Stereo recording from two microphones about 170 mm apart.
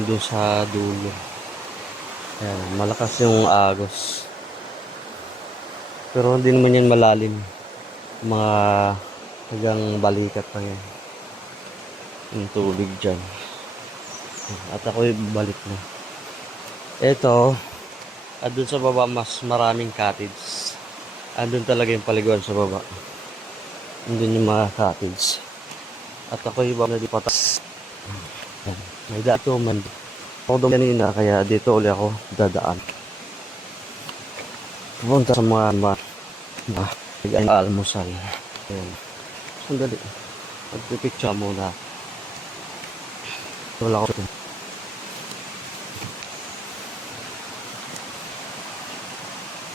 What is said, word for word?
doon sa dulo. Ayan, malakas yung agos. Pero hindi naman yan malalim. Mga hanggang balikat lang yan. Yung tubig dyan. At ako'y balik na. Ito, at doon sa baba mas maraming cottage. Andun talaga yung paliguan sa baba. Andun yung mga cottage. At ako'y iba na di patas. May dato man. Ako doon kanina kaya dito ulit ako dadaan. Pupunta sa mga mga mga almusal. Ayan. Sandali. Magpipicture muna. Wala ko ito.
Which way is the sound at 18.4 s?
5° right (ahead or behind).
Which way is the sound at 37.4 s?
Centre (ahead or behind).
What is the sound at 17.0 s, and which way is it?
Speech, 20° left (ahead or behind).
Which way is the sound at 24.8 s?
20° left (ahead or behind).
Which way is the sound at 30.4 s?
15° left (ahead or behind).